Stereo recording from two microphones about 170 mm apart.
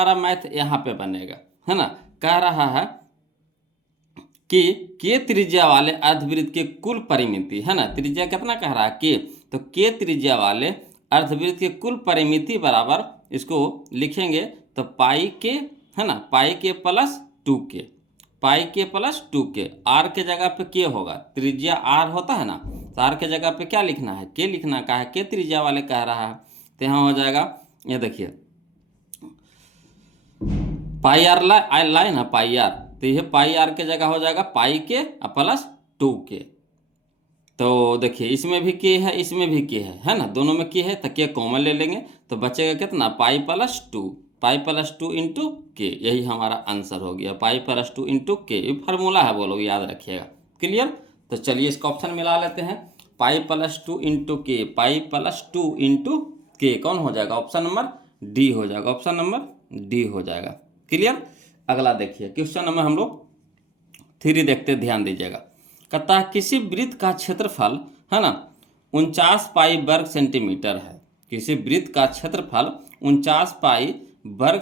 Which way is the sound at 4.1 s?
40° right (ahead or behind).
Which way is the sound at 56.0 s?
45° right (ahead or behind).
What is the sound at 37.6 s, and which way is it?
Speech, 40° right (ahead or behind).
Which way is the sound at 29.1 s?
40° right (ahead or behind).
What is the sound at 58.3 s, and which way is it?
Speech, 40° right (ahead or behind).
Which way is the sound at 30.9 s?
40° right (ahead or behind).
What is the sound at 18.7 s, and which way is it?
Speech, 35° right (ahead or behind).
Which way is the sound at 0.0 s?
35° right (ahead or behind).